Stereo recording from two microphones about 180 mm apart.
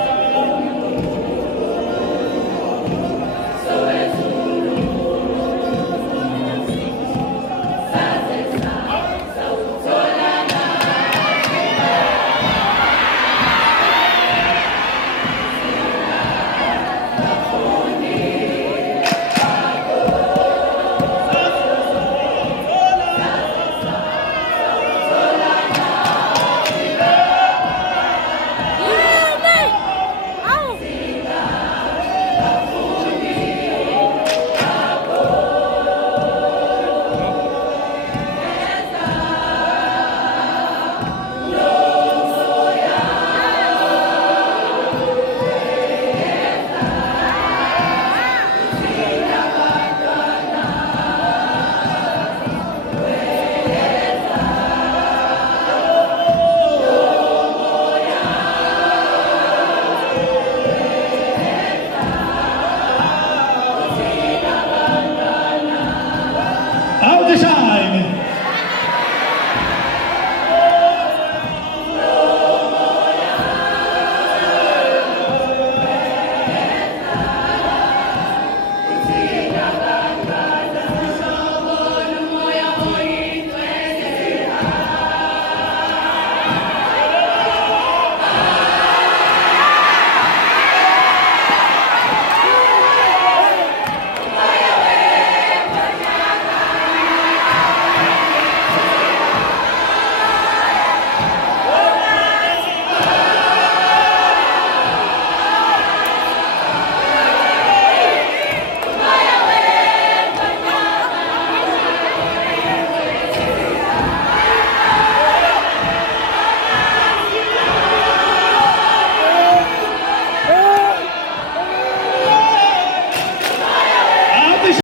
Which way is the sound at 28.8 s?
25° right (ahead or behind).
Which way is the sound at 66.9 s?
50° left (ahead or behind).